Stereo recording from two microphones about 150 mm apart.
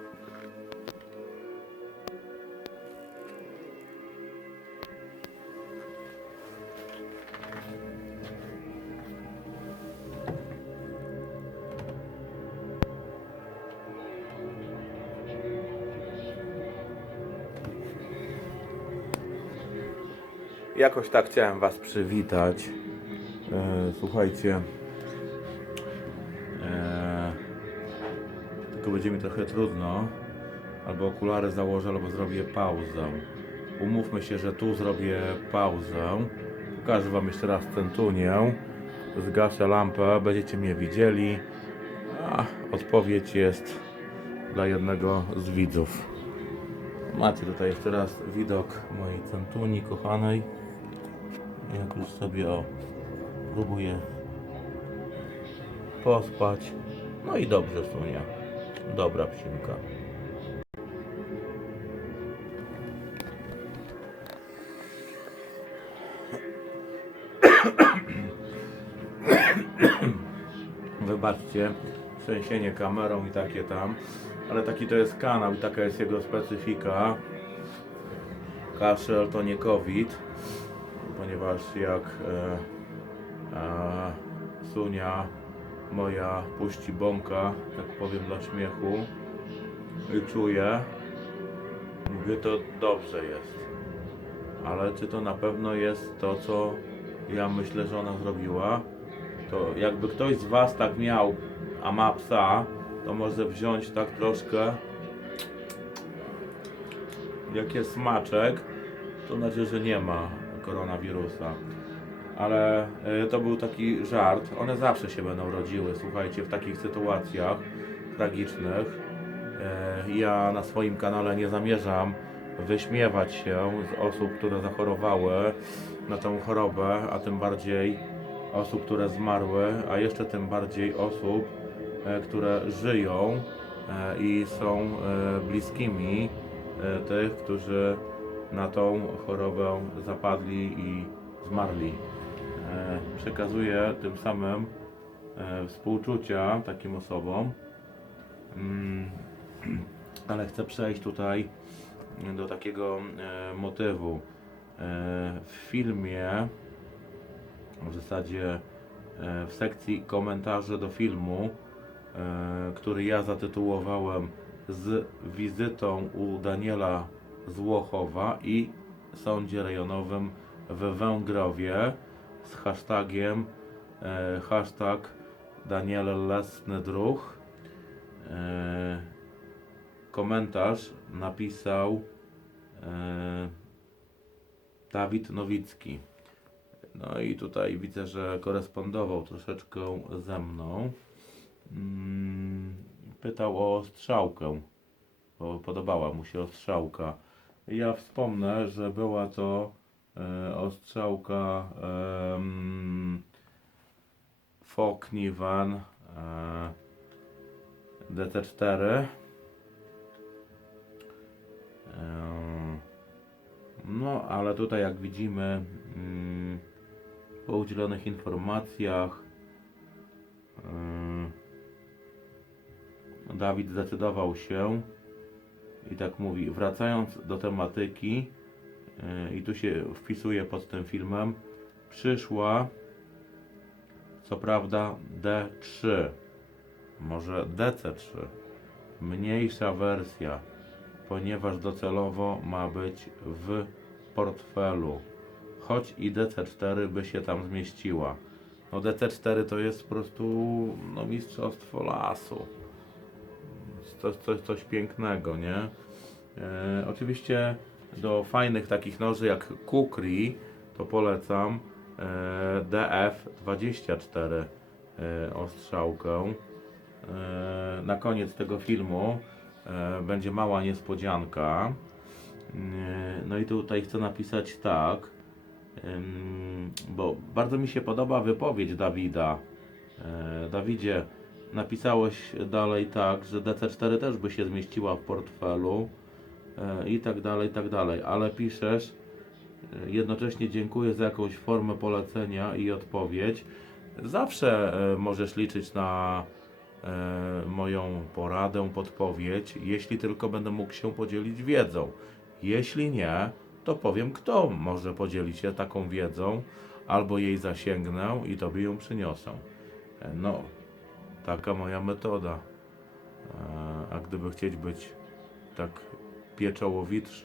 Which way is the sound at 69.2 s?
10° left (ahead or behind).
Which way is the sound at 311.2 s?
5° left (ahead or behind).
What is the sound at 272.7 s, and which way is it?
Speech, 5° left (ahead or behind).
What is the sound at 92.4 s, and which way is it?
Speech, 5° left (ahead or behind).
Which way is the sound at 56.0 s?
10° right (ahead or behind).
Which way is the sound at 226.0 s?
10° left (ahead or behind).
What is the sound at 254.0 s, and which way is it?
Speech, 10° right (ahead or behind).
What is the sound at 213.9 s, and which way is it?
Speech, 10° left (ahead or behind).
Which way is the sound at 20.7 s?
10° left (ahead or behind).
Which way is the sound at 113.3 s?
Centre (ahead or behind).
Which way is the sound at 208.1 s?
10° left (ahead or behind).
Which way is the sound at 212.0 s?
10° left (ahead or behind).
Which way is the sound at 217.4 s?
10° left (ahead or behind).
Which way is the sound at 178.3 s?
5° left (ahead or behind).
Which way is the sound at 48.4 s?
20° right (ahead or behind).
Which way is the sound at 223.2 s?
10° left (ahead or behind).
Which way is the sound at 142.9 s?
10° left (ahead or behind).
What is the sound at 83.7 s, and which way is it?
Speech, 5° left (ahead or behind).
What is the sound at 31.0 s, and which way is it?
Speech, centre (ahead or behind).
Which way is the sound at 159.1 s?
5° left (ahead or behind).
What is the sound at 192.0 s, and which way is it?
Speech, 10° left (ahead or behind).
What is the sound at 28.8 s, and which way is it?
Speech, 5° right (ahead or behind).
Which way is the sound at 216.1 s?
10° left (ahead or behind).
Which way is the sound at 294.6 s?
5° right (ahead or behind).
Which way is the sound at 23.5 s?
20° left (ahead or behind).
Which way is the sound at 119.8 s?
Centre (ahead or behind).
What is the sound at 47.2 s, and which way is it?
Speech, 25° left (ahead or behind).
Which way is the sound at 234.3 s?
5° left (ahead or behind).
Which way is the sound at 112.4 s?
5° left (ahead or behind).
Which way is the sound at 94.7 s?
5° left (ahead or behind).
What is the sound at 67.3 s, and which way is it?
Cough, 5° left (ahead or behind).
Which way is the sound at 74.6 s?
5° left (ahead or behind).